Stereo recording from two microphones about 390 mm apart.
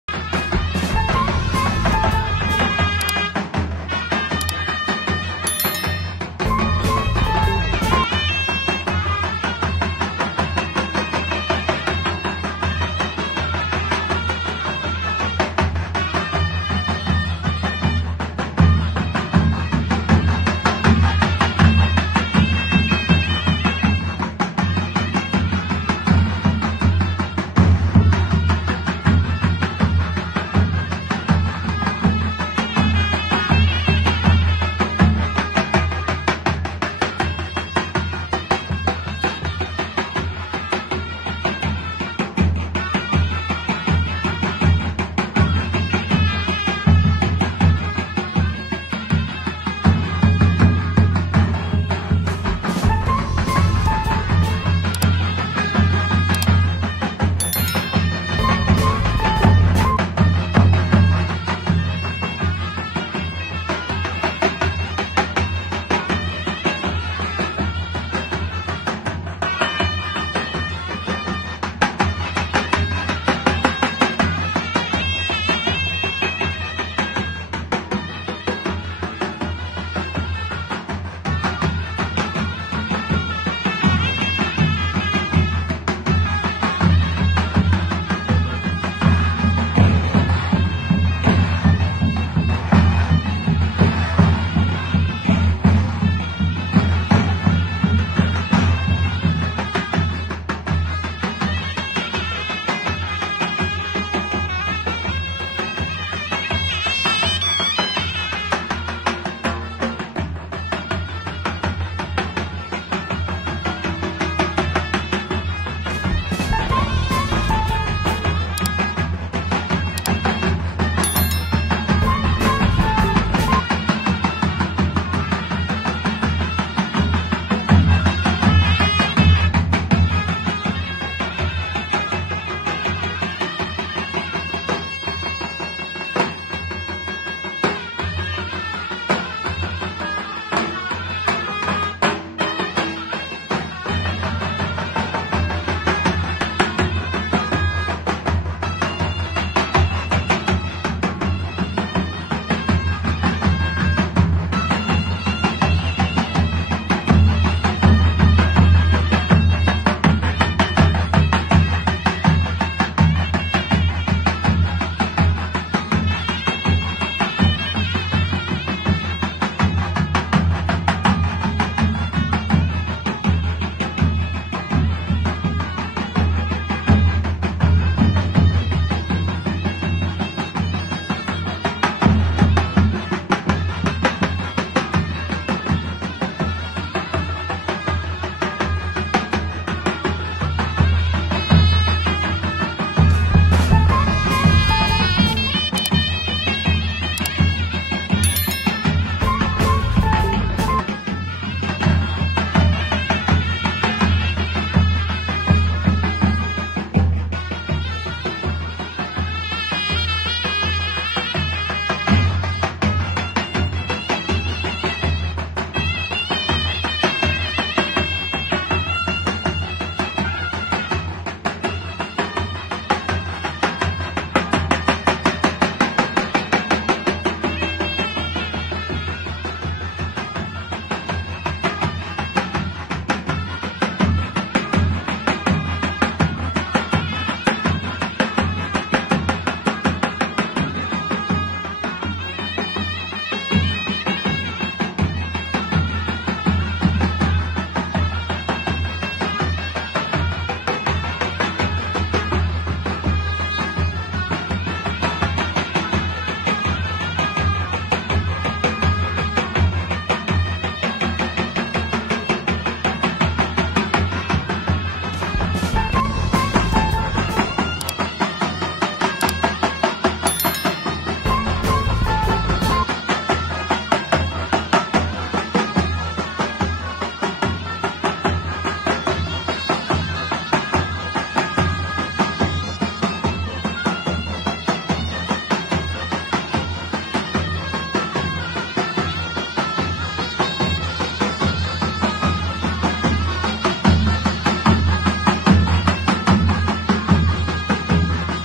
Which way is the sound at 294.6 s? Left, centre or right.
Centre.